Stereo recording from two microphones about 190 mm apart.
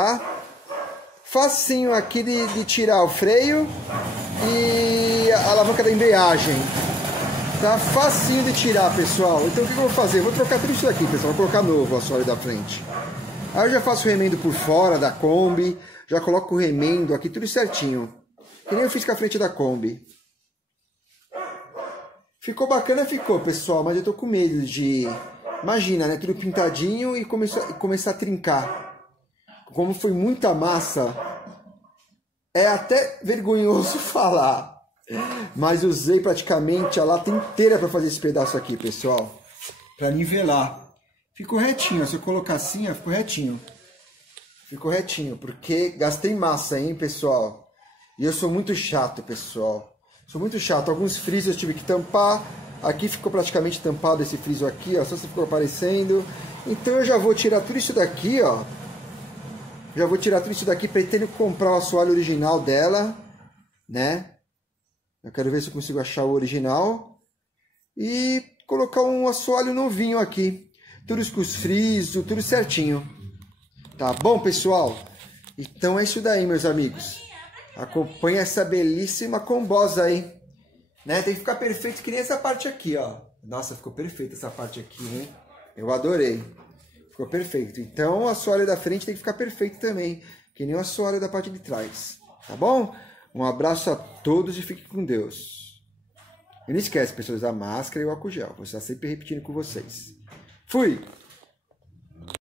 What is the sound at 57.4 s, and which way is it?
Speech, 25° left (ahead or behind).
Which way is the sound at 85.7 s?
10° left (ahead or behind).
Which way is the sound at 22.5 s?
15° left (ahead or behind).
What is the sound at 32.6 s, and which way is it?
Speech, 25° left (ahead or behind).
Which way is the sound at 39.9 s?
35° left (ahead or behind).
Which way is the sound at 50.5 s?
15° left (ahead or behind).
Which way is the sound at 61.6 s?
15° left (ahead or behind).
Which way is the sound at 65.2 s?
15° left (ahead or behind).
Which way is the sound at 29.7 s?
30° left (ahead or behind).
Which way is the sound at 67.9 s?
15° left (ahead or behind).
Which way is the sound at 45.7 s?
15° left (ahead or behind).